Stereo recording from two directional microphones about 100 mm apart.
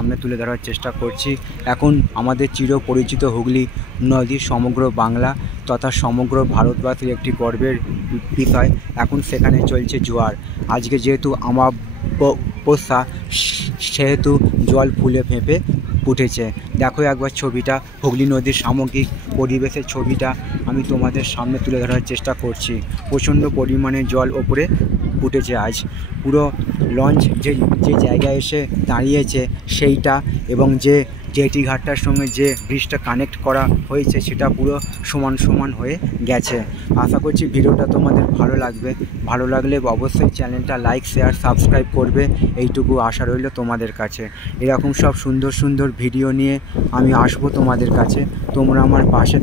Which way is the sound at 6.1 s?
30° left (ahead or behind).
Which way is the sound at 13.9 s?
40° left (ahead or behind).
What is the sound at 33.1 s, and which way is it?
Speech, 20° right (ahead or behind).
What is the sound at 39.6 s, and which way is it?
Speech, 35° left (ahead or behind).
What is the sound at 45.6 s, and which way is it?
Speech, 45° left (ahead or behind).